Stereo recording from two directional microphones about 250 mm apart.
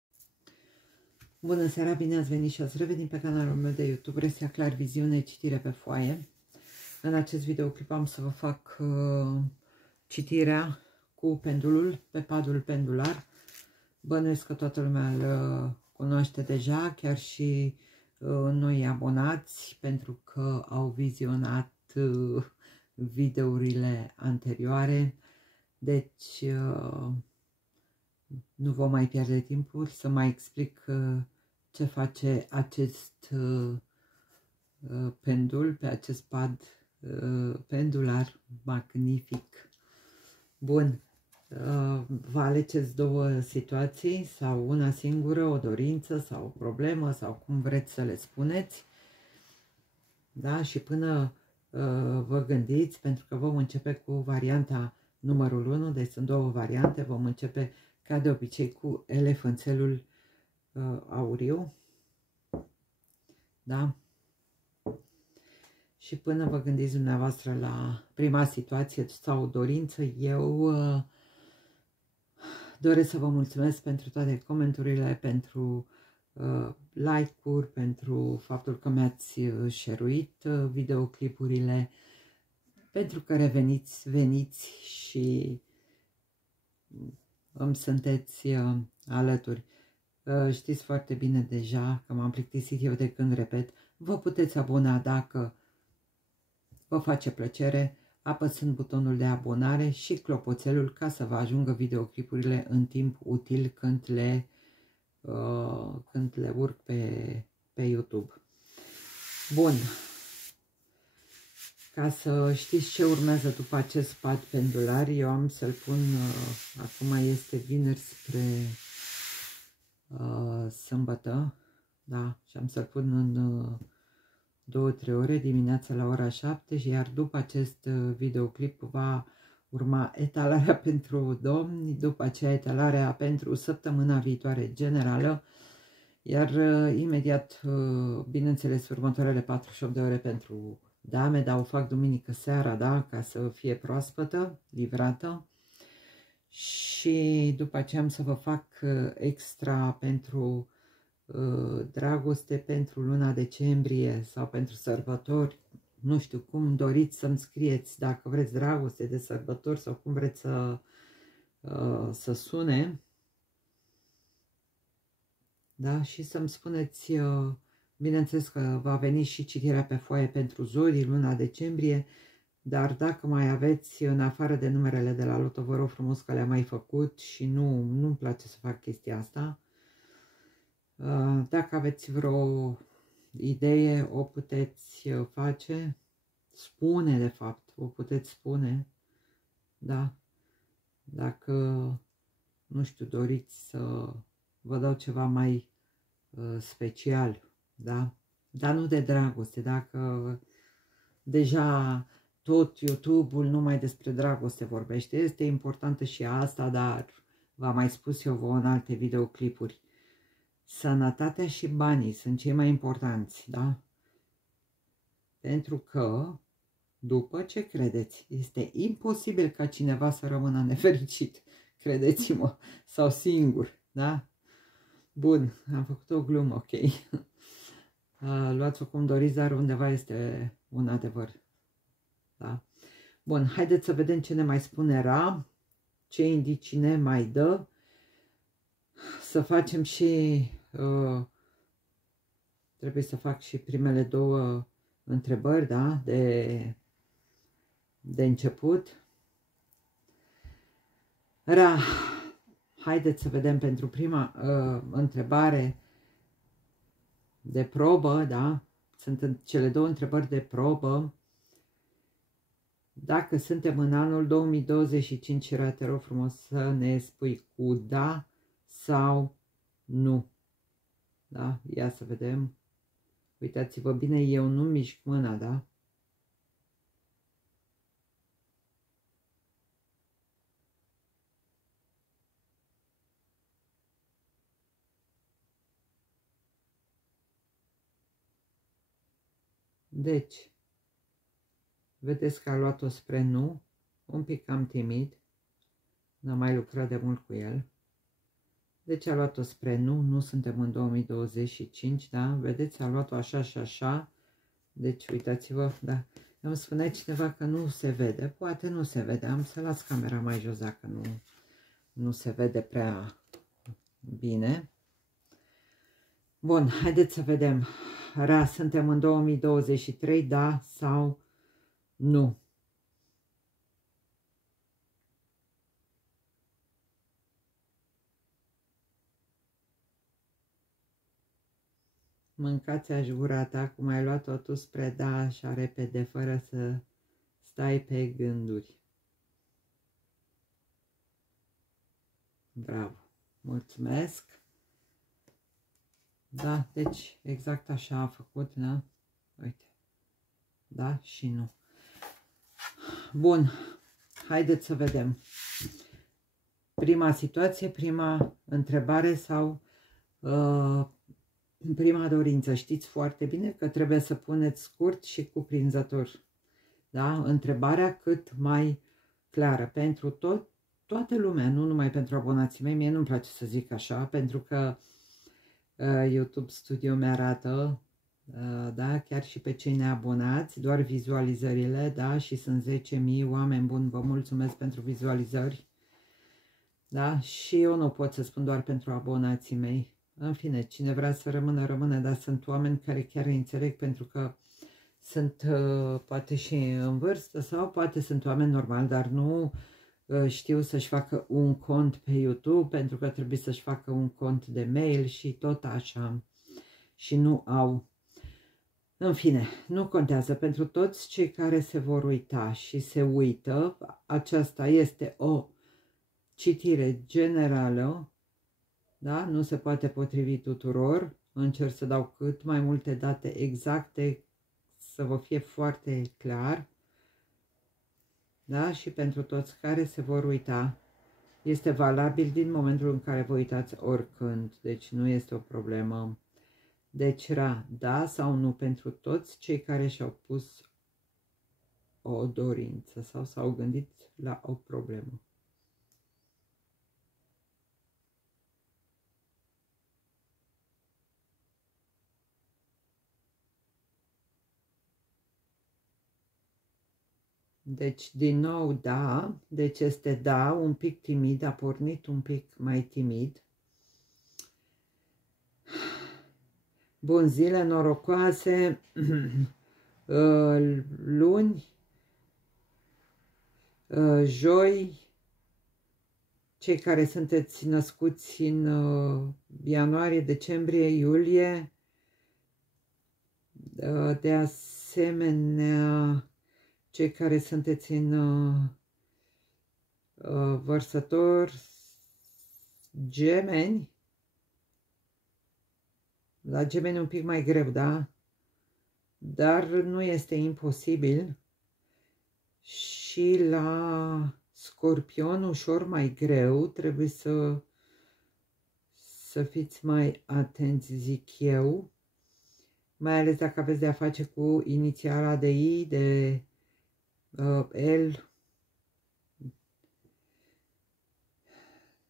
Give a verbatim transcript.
Bună seara, bine ați venit și ați revenit pe canalul meu de YouTube, Resia Clar Viziune, citire pe foaie. În acest videoclip am să vă fac uh, citirea cu pendulul, pe padul pendular. Bănuiesc că toată lumea îl uh, cunoaște deja, chiar și uh, noi abonați, pentru că au vizionat uh, videourile anterioare. Deci uh, nu vom mai pierde timpul să mai explic uh, ce face acest uh, uh, pendul pe acest pad uh, pendular magnific. Bun, uh, vă alegeți două situații sau una singură, o dorință sau o problemă sau cum vreți să le spuneți. Da? Și până uh, vă gândiți, pentru că vom începe cu varianta numărul unu, deci sunt două variante, vom începe ca de obicei cu elefanțelul uh, auriu. Da? Și până vă gândiți dumneavoastră la prima situație sau dorință, eu uh, doresc să vă mulțumesc pentru toate comenturile, pentru uh, like-uri, pentru faptul că mi-ați share-uit uh, videoclipurile, pentru că reveniți, veniți și îmi sunteți uh, alături. Uh, știți foarte bine deja că m-am plictisit eu de când repet. Vă puteți abona dacă vă face plăcere, apăsând butonul de abonare și clopoțelul ca să vă ajungă videoclipurile în timp util când le, uh, când le urc pe, pe YouTube. Bun. Ca să știți ce urmează după acest pad pendular, eu am să-l pun, uh, acum este vineri spre uh, sâmbătă, da, și am să-l pun în uh, două trei ore, dimineața la ora șapte, și iar după acest uh, videoclip va urma etalarea pentru domni, după aceea etalarea pentru săptămâna viitoare generală, iar uh, imediat, uh, bineînțeles, următoarele patruzeci și opt de ore pentru dame, dar o fac duminică seara, da, ca să fie proaspătă, livrată. Și după aceea am să vă fac extra pentru uh, dragoste, pentru luna decembrie sau pentru sărbători. Nu știu cum doriți să-mi scrieți, dacă vreți dragoste de sărbători sau cum vreți să, uh, să sune. Da, și să-mi spuneți... Uh, Bineînțeles că va veni și citirea pe foaie pentru zodii, luna decembrie, dar dacă mai aveți, în afară de numerele de la loto, vă rog frumos că le-am mai făcut și nu, nu-mi place să fac chestia asta. Dacă aveți vreo idee, o puteți face, spune de fapt, o puteți spune, da? Dacă, nu știu, doriți să vă dau ceva mai special. Da? Dar nu de dragoste, dacă deja tot YouTube-ul numai despre dragoste vorbește, este importantă și asta, dar v-am mai spus eu vouă în alte videoclipuri. Sănătatea și banii sunt cei mai importanți, da? Pentru că, după ce credeți, este imposibil ca cineva să rămână nefericit, credeți-mă, sau singur, da? Bun, am făcut o glumă, ok. Luați-o cum doriți, dar undeva este un adevăr. Da? Bun, haideți să vedem ce ne mai spune Ra, ce indicii ne mai dă. Să facem și... Uh, trebuie să fac și primele două întrebări, da? De, de început. Ra, haideți să vedem pentru prima uh, întrebare de probă, da? Sunt cele două întrebări de probă. Dacă suntem în anul două mii douăzeci și cinci, Ra, te rog frumos să ne spui cu da sau nu. Da? Ia să vedem. Uitați-vă bine, eu nu mișc mâna, da? Deci, vedeți că a luat-o spre nu, un pic cam timid, n-am mai lucrat de mult cu el. Deci a luat-o spre nu, nu suntem în două mii douăzeci și cinci, da? Vedeți, a luat-o așa și așa. Deci, uitați-vă, da. Îmi spunea cineva că nu se vede. Poate nu se vede. Am să las camera mai jos dacă nu, nu se vede prea bine. Bun, haideți să vedem. Ra, suntem în două mii douăzeci și trei, da sau nu? Mâncați-aș gura ta, cum ai luat-o tu spre da așa repede, fără să stai pe gânduri. Bravo! Mulțumesc! Da, deci exact așa a făcut, da? Uite. Da și nu. Bun, haideți să vedem. Prima situație, prima întrebare sau uh, prima dorință. Știți foarte bine că trebuie să puneți scurt și cuprinzător. Da? Întrebarea cât mai clară pentru tot, toată lumea, nu numai pentru abonații mei. Mie nu-mi place să zic așa, pentru că uh, YouTube Studio mi-arată, uh, da, chiar și pe cei neabonați, doar vizualizările, da, și sunt zece mii oameni buni, vă mulțumesc pentru vizualizări. Da? Și eu nu pot să spun doar pentru abonații mei. În fine, cine vrea să rămână, rămâne, dar sunt oameni care chiar îi înțeleg pentru că sunt uh, poate și în vârstă sau poate sunt oameni normali, dar nu uh, știu să-și facă un cont pe YouTube pentru că trebuie să-și facă un cont de mail și tot așa și nu au. În fine, nu contează. Pentru toți cei care se vor uita și se uită, aceasta este o citire generală. Da? Nu se poate potrivi tuturor. Încerc să dau cât mai multe date exacte, să vă fie foarte clar. Da? Și pentru toți care se vor uita, este valabil din momentul în care vă uitați oricând. Deci nu este o problemă. Deci Ra, da sau nu pentru toți cei care și-au pus o dorință sau s-au gândit la o problemă. Deci, din nou, da, deci este da, un pic timid, a pornit un pic mai timid. Bun, zile norocoase, luni, joi, cei care sunteți născuți în ianuarie, decembrie, iulie, de asemenea, cei care sunteți în uh, uh, vărsător, gemeni, la gemeni un pic mai greu, da? Dar nu este imposibil. Și la scorpion ușor mai greu, trebuie să, să fiți mai atenți, zic eu, mai ales dacă aveți de a face cu inițiala de I, de Uh, el,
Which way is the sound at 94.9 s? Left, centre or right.
Centre.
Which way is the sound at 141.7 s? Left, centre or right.
Centre.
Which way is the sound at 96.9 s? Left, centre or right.
Centre.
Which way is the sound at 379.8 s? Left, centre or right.
Centre.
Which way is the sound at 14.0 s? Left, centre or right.
Centre.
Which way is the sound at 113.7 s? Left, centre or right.
Centre.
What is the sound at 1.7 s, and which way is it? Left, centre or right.
Speech, centre.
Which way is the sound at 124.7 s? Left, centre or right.
Centre.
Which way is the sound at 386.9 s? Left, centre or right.
Centre.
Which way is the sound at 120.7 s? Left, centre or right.
Centre.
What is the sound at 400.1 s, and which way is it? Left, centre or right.
Speech, left.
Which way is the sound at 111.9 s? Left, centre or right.
Centre.